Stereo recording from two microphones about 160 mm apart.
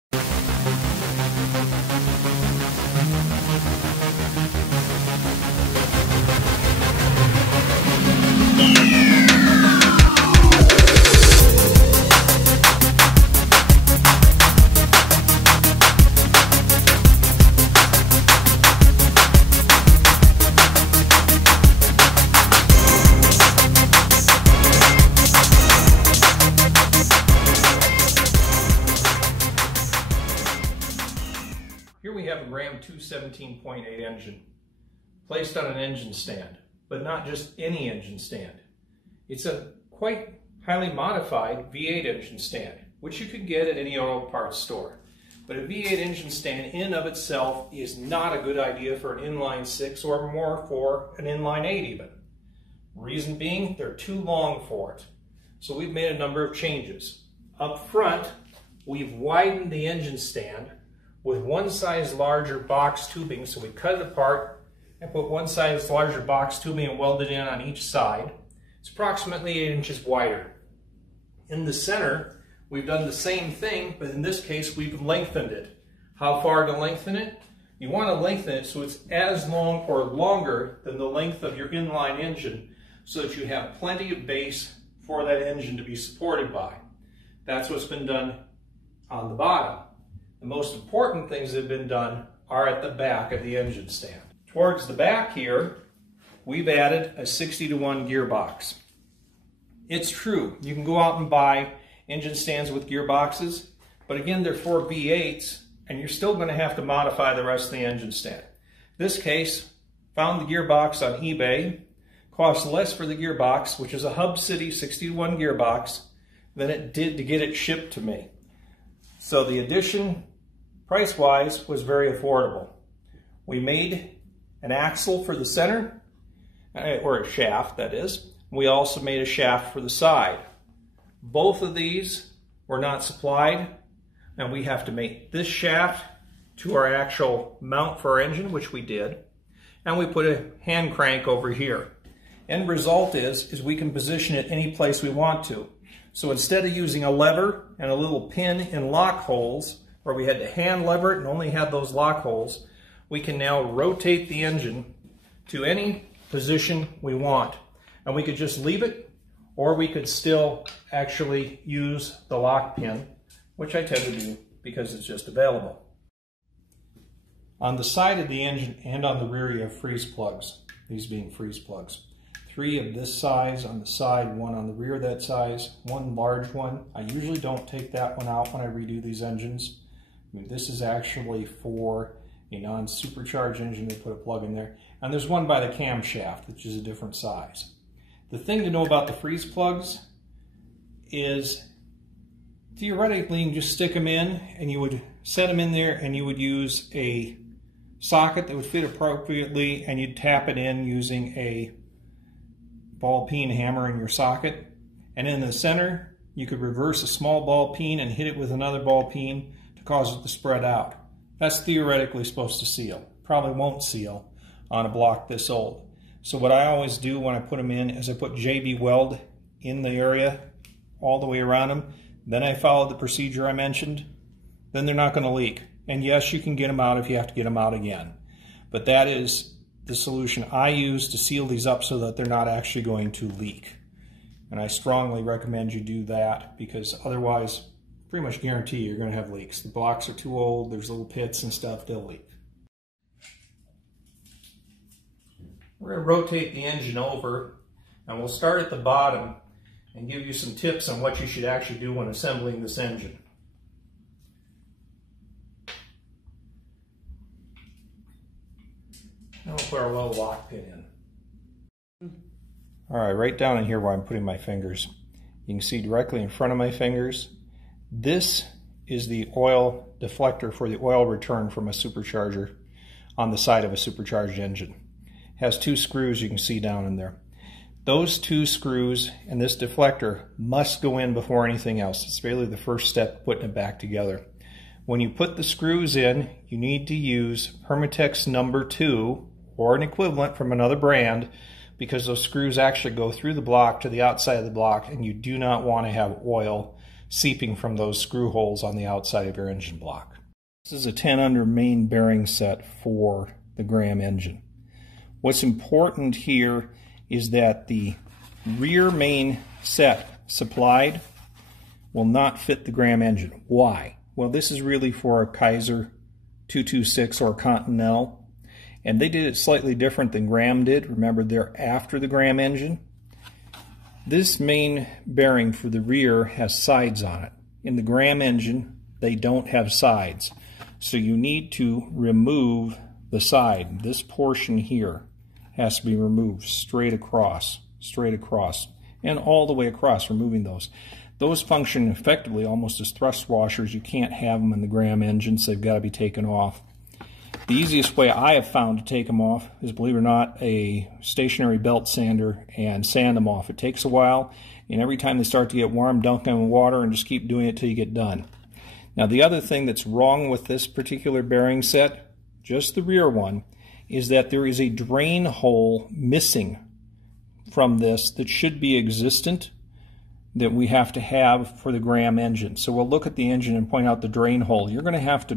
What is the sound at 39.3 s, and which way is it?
Speech, centre (ahead or behind).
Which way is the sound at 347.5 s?
50° left (ahead or behind).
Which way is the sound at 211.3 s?
35° right (ahead or behind).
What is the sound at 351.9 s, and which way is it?
A man's voice, 45° left (ahead or behind).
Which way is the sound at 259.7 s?
25° left (ahead or behind).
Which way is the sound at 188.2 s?
40° right (ahead or behind).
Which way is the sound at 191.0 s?
40° right (ahead or behind).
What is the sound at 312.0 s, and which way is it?
Speech, 50° left (ahead or behind).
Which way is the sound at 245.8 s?
30° left (ahead or behind).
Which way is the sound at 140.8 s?
5° left (ahead or behind).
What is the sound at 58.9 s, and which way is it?
Speech, 5° right (ahead or behind).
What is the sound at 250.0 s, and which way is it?
Speech, 30° left (ahead or behind).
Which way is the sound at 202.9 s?
45° right (ahead or behind).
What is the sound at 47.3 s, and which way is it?
Speech, centre (ahead or behind).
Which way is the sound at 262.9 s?
5° left (ahead or behind).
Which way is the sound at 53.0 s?
Centre (ahead or behind).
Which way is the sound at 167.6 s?
40° right (ahead or behind).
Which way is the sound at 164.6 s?
10° left (ahead or behind).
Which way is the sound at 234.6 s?
40° right (ahead or behind).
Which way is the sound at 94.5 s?
5° left (ahead or behind).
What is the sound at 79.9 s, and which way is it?
Speech, 10° right (ahead or behind).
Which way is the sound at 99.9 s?
Centre (ahead or behind).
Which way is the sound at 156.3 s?
20° left (ahead or behind).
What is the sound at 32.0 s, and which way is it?
A man's voice, centre (ahead or behind).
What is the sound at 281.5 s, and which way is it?
Speech, 5° left (ahead or behind).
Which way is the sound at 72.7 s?
5° left (ahead or behind).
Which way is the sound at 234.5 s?
40° right (ahead or behind).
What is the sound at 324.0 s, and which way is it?
Speech, 55° left (ahead or behind).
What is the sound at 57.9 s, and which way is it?
Speech, 15° right (ahead or behind).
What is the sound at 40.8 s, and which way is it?
Speech, centre (ahead or behind).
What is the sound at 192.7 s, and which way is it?
Speech, 40° right (ahead or behind).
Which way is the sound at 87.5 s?
5° right (ahead or behind).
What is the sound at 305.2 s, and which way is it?
Speech, 55° left (ahead or behind).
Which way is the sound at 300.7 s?
55° left (ahead or behind).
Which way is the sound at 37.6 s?
5° left (ahead or behind).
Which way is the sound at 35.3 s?
Centre (ahead or behind).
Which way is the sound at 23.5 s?
Centre (ahead or behind).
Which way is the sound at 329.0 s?
60° left (ahead or behind).